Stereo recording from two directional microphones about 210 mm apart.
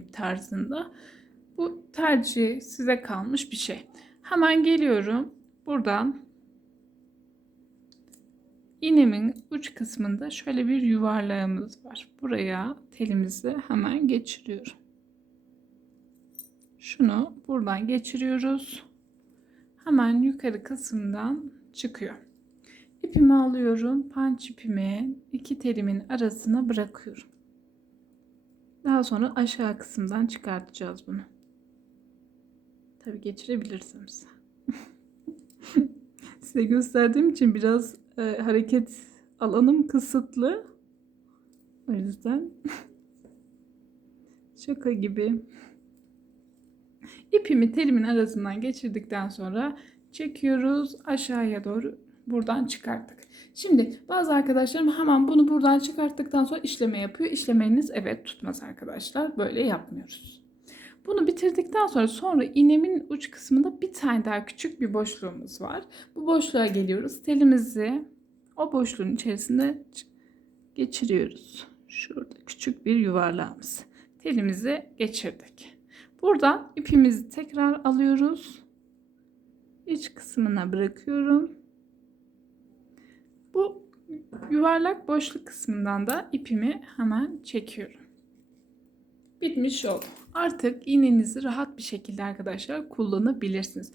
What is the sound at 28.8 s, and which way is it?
Speech, 25° right (ahead or behind).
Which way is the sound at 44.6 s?
25° right (ahead or behind).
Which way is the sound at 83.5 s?
Centre (ahead or behind).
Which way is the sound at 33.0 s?
25° right (ahead or behind).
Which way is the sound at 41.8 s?
25° right (ahead or behind).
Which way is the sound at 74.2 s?
5° right (ahead or behind).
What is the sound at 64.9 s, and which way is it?
Speech, 10° left (ahead or behind).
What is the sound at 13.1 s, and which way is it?
A woman's voice, 25° right (ahead or behind).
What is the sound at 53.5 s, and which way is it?
A woman's voice, 20° left (ahead or behind).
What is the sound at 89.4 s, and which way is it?
Speech, 25° left (ahead or behind).